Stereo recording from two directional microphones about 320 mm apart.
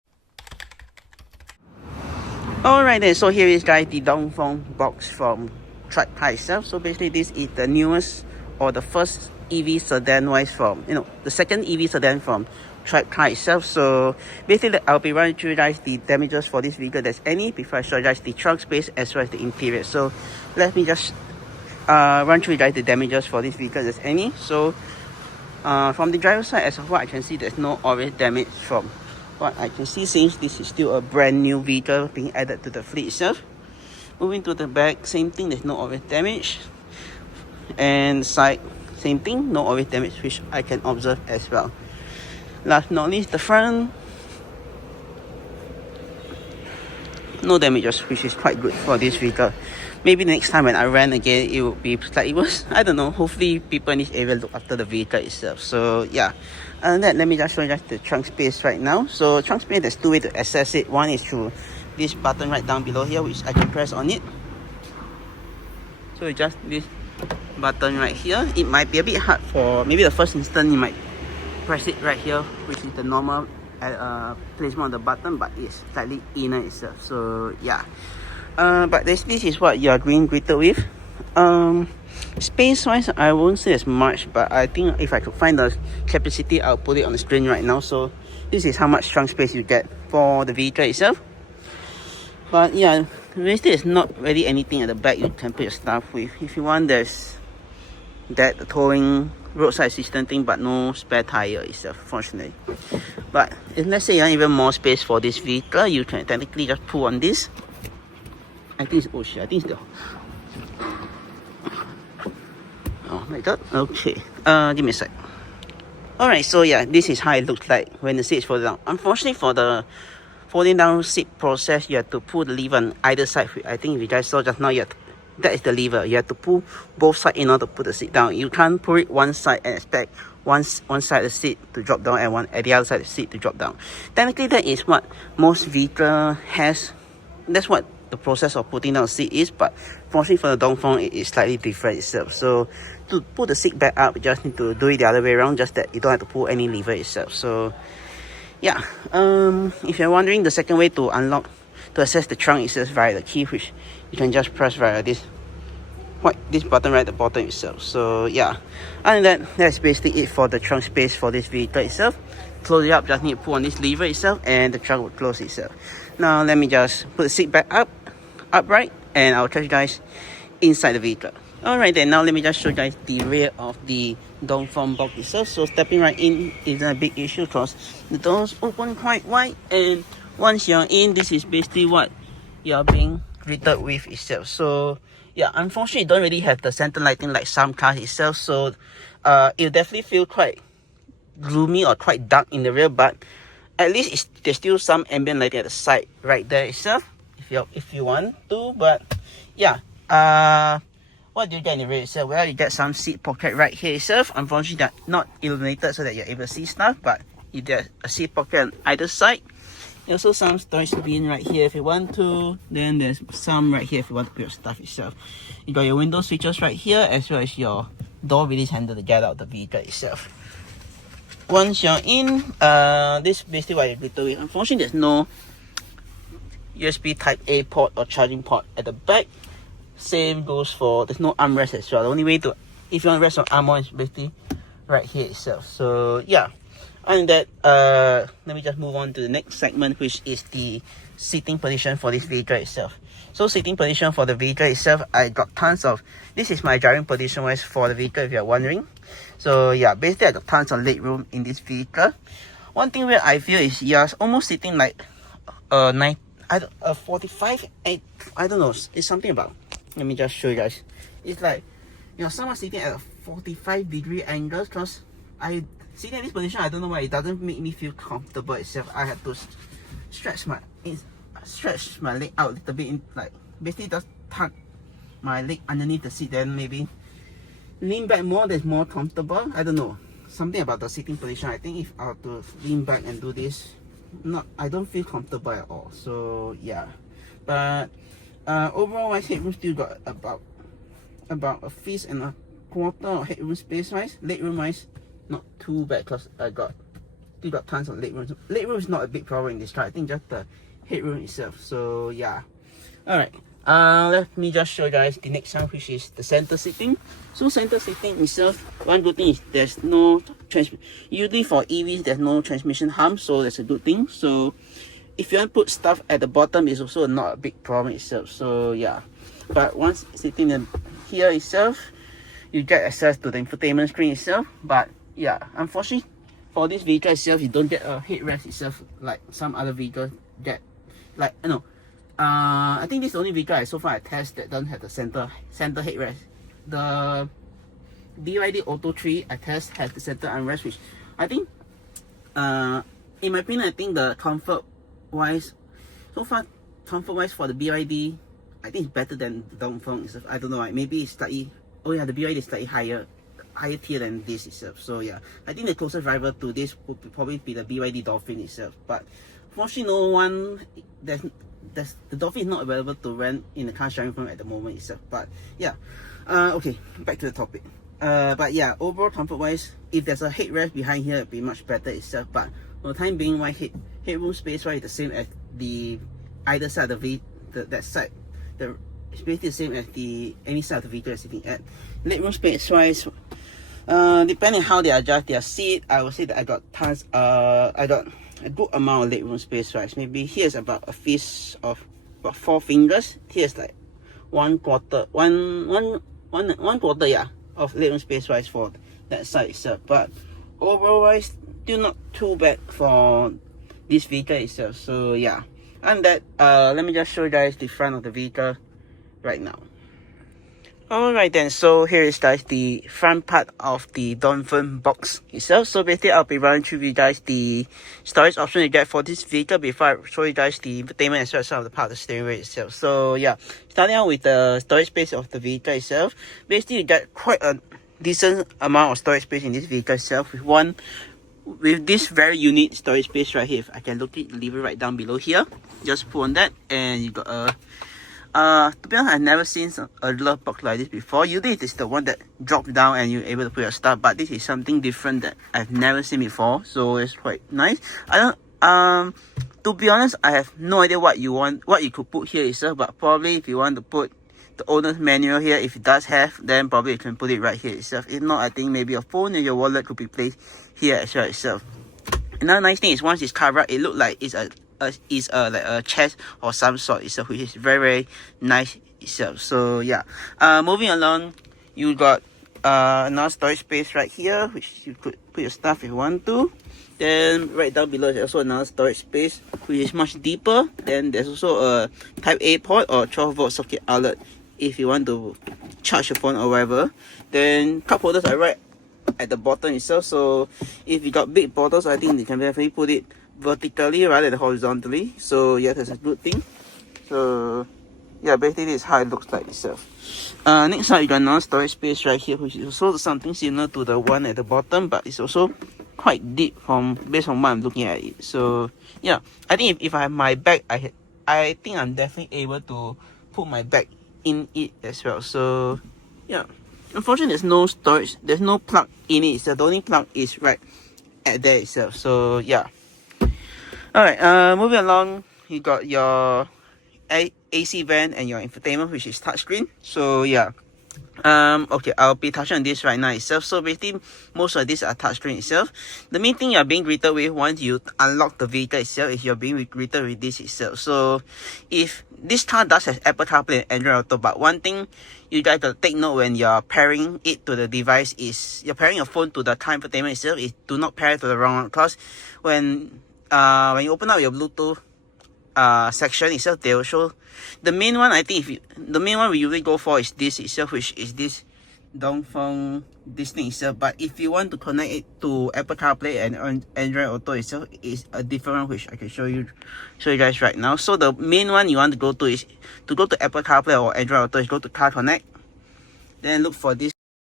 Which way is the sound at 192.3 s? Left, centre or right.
Centre.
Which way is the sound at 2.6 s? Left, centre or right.
Centre.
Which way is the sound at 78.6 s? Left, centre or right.
Centre.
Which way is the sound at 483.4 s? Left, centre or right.
Left.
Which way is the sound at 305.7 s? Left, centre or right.
Right.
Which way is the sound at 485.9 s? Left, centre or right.
Centre.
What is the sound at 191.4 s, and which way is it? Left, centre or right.
Speech, centre.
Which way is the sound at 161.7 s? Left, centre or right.
Centre.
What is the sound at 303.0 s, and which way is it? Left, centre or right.
Speech, centre.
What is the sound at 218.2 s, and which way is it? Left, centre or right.
Speech, centre.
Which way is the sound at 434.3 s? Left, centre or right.
Centre.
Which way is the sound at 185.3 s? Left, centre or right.
Centre.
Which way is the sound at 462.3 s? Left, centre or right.
Centre.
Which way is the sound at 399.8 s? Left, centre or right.
Right.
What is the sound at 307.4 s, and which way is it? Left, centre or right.
Speech, right.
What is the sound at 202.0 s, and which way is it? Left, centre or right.
Speech, centre.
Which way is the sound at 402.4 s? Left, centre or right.
Right.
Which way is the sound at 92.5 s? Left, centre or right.
Centre.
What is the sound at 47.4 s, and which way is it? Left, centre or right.
Speech, centre.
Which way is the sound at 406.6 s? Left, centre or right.
Centre.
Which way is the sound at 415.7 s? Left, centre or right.
Centre.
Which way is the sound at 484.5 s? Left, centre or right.
Centre.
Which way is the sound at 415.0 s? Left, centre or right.
Centre.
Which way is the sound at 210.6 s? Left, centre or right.
Left.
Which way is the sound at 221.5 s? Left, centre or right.
Centre.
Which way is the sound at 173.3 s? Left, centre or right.
Centre.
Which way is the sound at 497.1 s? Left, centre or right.
Centre.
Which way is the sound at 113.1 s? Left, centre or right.
Centre.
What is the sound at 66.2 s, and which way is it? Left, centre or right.
Speech, centre.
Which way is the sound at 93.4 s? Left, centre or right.
Centre.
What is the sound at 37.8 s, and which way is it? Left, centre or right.
Speech, centre.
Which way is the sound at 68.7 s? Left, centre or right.
Centre.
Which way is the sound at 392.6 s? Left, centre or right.
Centre.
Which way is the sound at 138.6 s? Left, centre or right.
Centre.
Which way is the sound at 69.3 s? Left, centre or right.
Centre.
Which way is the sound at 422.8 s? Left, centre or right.
Centre.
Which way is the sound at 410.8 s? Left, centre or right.
Centre.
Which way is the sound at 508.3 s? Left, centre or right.
Centre.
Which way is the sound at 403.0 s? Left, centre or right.
Right.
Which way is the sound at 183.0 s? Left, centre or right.
Centre.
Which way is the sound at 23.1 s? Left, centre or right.
Centre.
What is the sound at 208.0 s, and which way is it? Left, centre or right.
Speech, centre.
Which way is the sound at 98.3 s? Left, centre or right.
Centre.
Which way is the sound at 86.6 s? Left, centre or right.
Centre.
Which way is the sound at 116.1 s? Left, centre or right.
Centre.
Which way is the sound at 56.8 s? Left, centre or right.
Centre.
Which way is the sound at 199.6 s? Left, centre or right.
Centre.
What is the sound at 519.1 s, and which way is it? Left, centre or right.
A man's voice, centre.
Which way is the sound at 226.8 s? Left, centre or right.
Centre.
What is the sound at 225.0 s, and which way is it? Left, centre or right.
Speech, centre.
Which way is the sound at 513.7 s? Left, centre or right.
Centre.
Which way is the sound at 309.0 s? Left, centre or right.
Right.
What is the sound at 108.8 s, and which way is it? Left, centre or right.
Speech, centre.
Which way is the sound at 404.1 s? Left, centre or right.
Right.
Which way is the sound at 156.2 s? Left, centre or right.
Centre.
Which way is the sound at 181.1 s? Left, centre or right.
Centre.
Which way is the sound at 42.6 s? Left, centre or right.
Centre.